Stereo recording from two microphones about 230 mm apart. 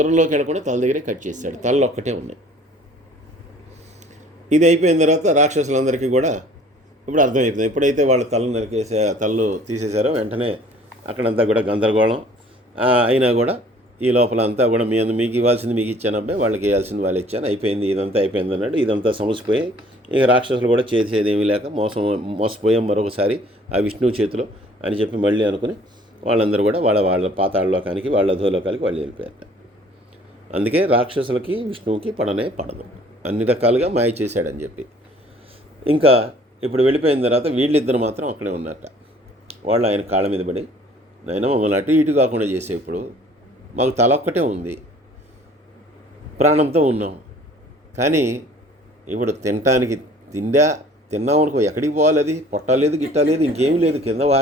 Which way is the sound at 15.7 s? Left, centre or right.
Centre.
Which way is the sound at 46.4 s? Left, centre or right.
Right.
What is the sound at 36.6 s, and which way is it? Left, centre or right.
Speech, right.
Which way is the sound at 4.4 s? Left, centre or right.
Right.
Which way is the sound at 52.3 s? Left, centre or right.
Right.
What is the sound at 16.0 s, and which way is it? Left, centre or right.
Speech, right.